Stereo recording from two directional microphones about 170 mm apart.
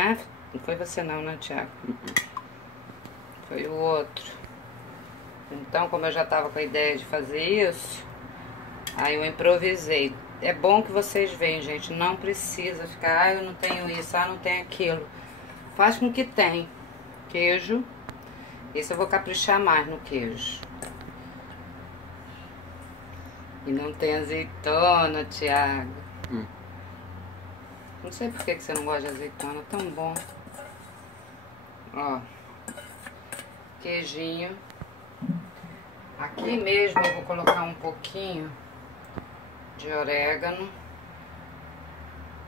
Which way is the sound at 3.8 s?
40° left (ahead or behind).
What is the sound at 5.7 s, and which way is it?
Speech, 40° left (ahead or behind).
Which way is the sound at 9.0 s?
45° left (ahead or behind).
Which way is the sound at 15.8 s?
50° left (ahead or behind).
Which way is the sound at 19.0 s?
50° left (ahead or behind).